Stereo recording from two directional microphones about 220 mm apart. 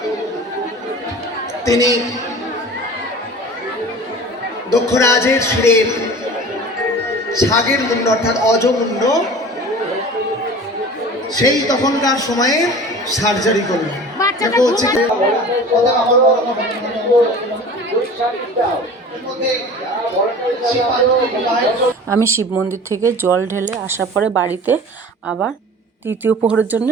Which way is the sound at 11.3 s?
15° left (ahead or behind).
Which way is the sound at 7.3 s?
10° left (ahead or behind).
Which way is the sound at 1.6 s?
15° left (ahead or behind).